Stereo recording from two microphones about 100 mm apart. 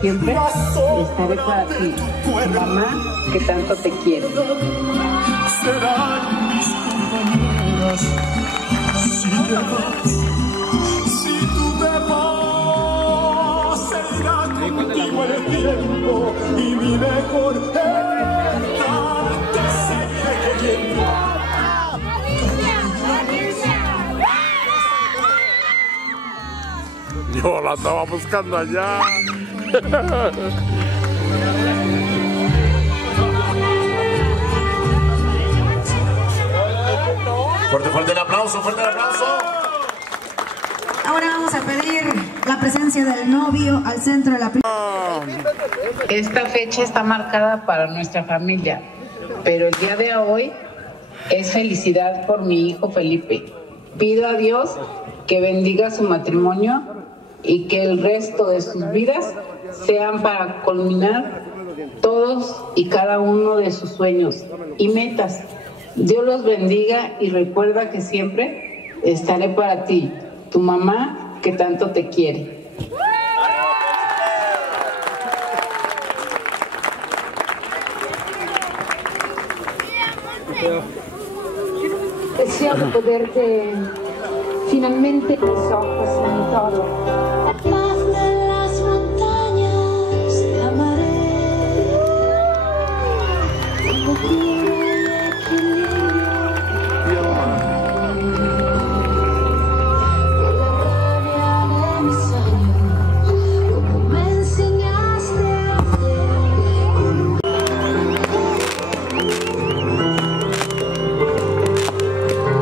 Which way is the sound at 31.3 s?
30° right (ahead or behind).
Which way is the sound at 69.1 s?
75° left (ahead or behind).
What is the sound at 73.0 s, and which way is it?
Run, 45° right (ahead or behind).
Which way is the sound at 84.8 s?
50° left (ahead or behind).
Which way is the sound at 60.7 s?
50° left (ahead or behind).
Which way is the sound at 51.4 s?
60° left (ahead or behind).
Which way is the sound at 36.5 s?
50° left (ahead or behind).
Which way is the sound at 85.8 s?
75° left (ahead or behind).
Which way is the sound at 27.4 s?
25° right (ahead or behind).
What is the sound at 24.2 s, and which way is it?
Music, 80° right.